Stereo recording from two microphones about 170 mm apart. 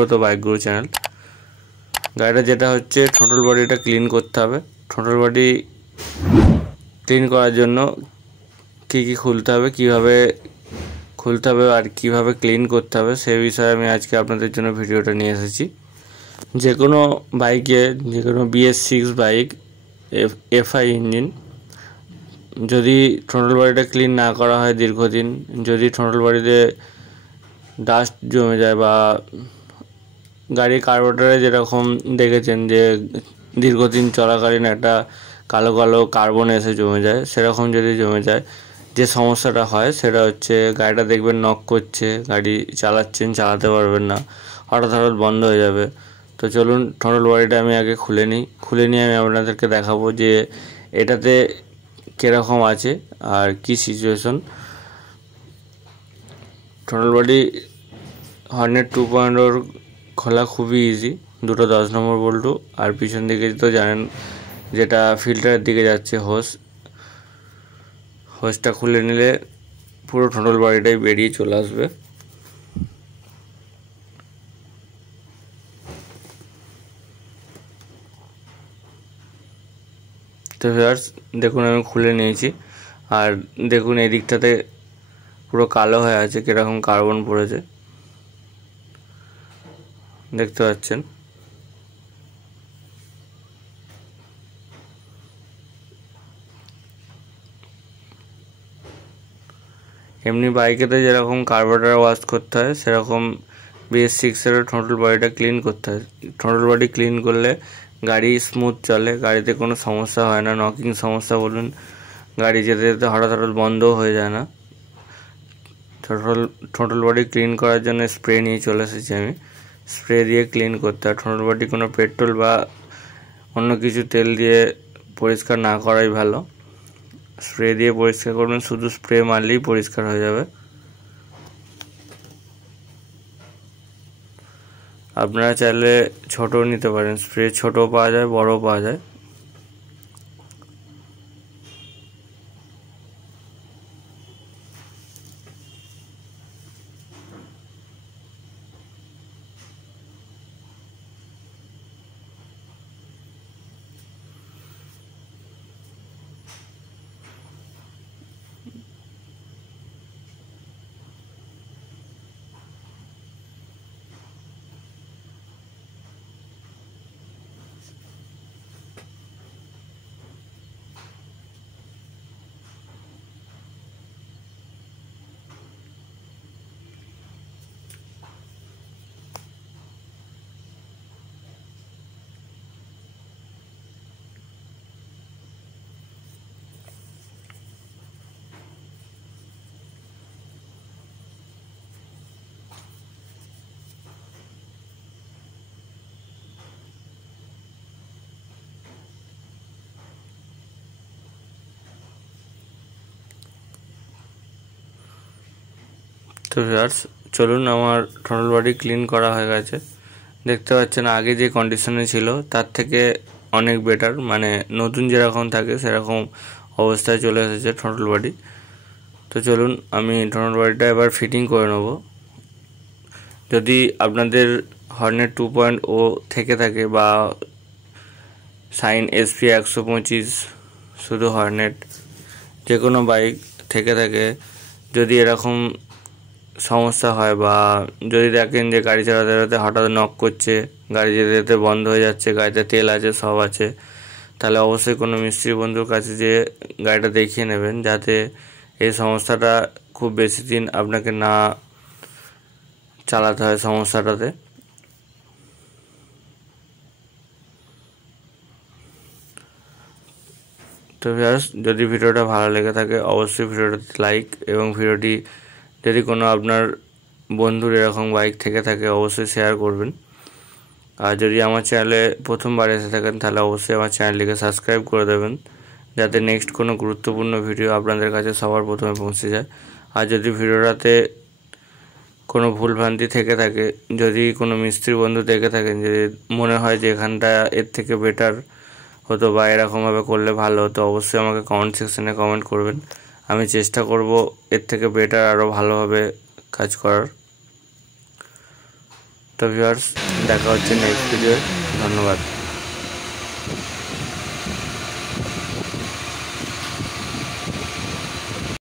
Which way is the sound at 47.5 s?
35° right (ahead or behind).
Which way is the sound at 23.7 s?
35° right (ahead or behind).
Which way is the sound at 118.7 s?
25° right (ahead or behind).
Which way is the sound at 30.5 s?
35° right (ahead or behind).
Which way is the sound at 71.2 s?
35° right (ahead or behind).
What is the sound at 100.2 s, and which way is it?
Speech, 15° right (ahead or behind).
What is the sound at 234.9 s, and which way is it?
Speech, 15° right (ahead or behind).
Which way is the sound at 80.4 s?
25° right (ahead or behind).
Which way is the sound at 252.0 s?
20° right (ahead or behind).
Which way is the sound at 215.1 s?
20° right (ahead or behind).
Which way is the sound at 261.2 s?
15° right (ahead or behind).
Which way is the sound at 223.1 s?
15° right (ahead or behind).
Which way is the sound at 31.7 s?
25° right (ahead or behind).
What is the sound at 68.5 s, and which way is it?
Speech, 30° right (ahead or behind).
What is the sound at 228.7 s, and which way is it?
Speech, 15° right (ahead or behind).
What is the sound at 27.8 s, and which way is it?
Speech, 35° right (ahead or behind).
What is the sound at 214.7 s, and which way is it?
Speech, 5° right (ahead or behind).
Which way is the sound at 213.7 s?
15° right (ahead or behind).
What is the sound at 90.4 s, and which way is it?
Speech, 25° right (ahead or behind).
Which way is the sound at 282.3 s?
10° right (ahead or behind).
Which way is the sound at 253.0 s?
20° right (ahead or behind).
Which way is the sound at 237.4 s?
15° right (ahead or behind).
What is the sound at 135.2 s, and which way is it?
Speech, 15° right (ahead or behind).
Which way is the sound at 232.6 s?
40° right (ahead or behind).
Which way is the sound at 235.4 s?
10° right (ahead or behind).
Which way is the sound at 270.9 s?
20° right (ahead or behind).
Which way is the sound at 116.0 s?
20° right (ahead or behind).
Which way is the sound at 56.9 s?
25° right (ahead or behind).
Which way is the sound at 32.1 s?
40° right (ahead or behind).